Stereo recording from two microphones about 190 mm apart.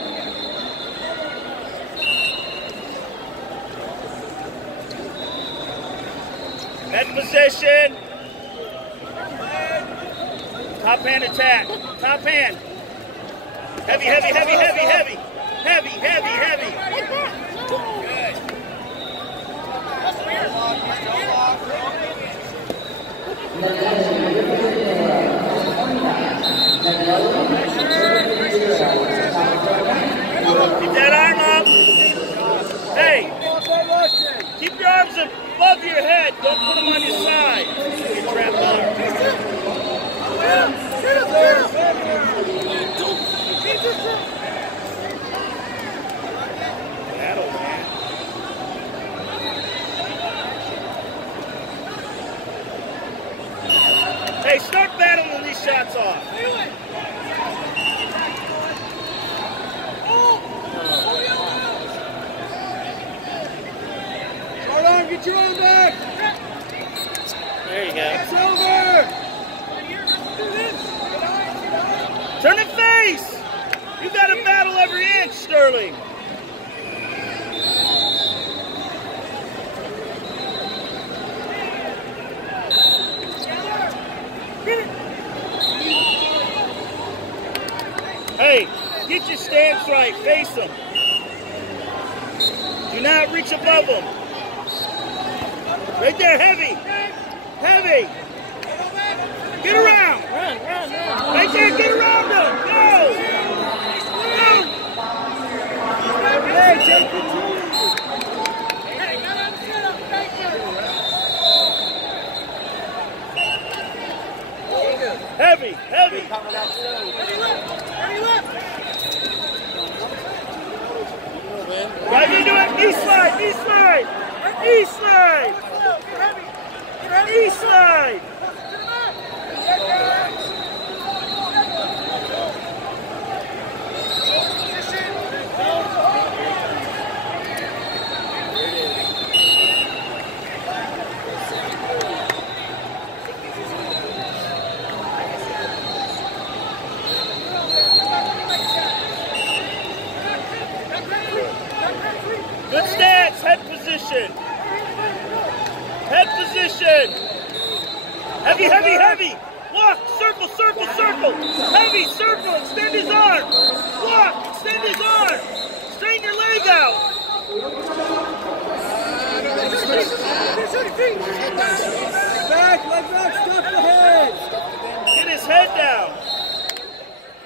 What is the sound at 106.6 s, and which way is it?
Speech, 55° right (ahead or behind).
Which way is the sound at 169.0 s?
55° left (ahead or behind).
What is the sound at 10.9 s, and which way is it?
Speech, 55° right (ahead or behind).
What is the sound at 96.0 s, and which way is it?
Speech, 55° right (ahead or behind).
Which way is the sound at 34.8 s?
50° right (ahead or behind).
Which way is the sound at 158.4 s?
55° right (ahead or behind).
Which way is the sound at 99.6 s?
50° right (ahead or behind).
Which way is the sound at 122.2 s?
55° right (ahead or behind).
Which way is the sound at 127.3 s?
60° right (ahead or behind).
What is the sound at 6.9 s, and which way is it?
Speech, 50° right (ahead or behind).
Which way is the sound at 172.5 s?
60° right (ahead or behind).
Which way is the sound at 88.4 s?
50° right (ahead or behind).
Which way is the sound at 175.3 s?
50° right (ahead or behind).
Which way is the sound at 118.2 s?
65° left (ahead or behind).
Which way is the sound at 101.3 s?
55° right (ahead or behind).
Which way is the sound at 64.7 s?
55° right (ahead or behind).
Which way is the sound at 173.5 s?
60° right (ahead or behind).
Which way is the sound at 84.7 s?
55° left (ahead or behind).